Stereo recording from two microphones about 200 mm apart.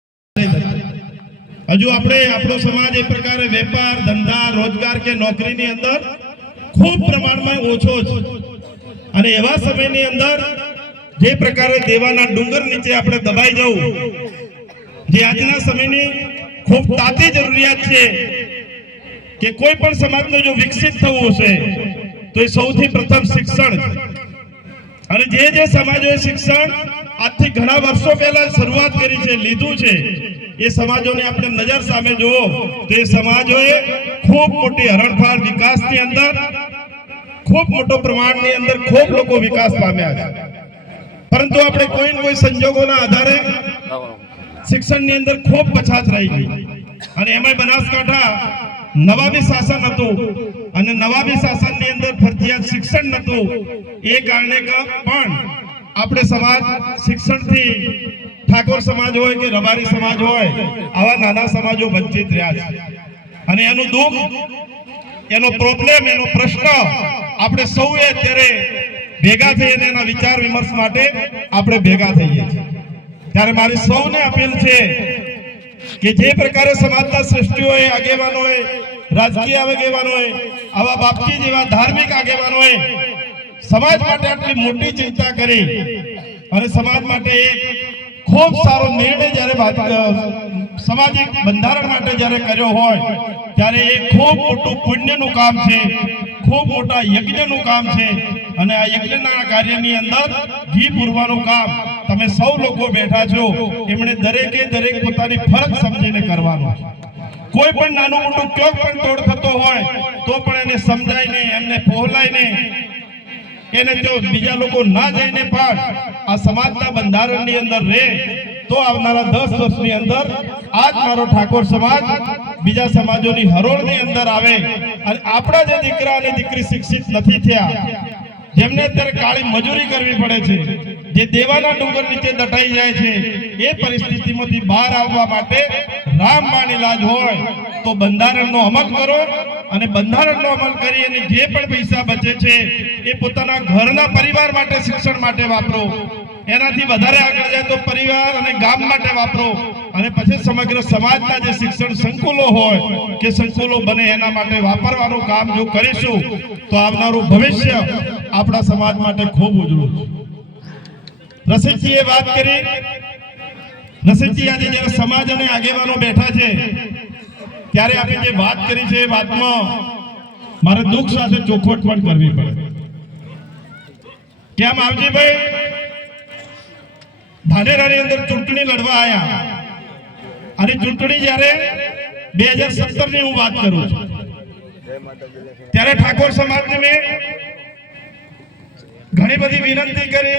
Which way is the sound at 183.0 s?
30° left (ahead or behind).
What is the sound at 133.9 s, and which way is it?
A man's voice, 55° left (ahead or behind).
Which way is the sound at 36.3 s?
55° left (ahead or behind).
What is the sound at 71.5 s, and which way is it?
A man's voice, 30° left (ahead or behind).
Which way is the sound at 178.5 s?
30° left (ahead or behind).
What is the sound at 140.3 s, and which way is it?
A man's voice, 55° left (ahead or behind).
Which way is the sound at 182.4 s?
30° left (ahead or behind).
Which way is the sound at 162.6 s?
50° left (ahead or behind).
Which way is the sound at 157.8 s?
55° left (ahead or behind).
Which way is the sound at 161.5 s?
25° left (ahead or behind).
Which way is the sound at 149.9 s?
30° left (ahead or behind).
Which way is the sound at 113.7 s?
30° left (ahead or behind).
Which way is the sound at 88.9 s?
25° left (ahead or behind).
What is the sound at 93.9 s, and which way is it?
Speech, 55° left (ahead or behind).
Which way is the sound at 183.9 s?
55° left (ahead or behind).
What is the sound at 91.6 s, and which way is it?
A man's voice, 25° left (ahead or behind).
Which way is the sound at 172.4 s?
50° left (ahead or behind).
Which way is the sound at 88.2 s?
55° left (ahead or behind).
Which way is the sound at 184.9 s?
50° left (ahead or behind).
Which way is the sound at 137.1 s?
30° left (ahead or behind).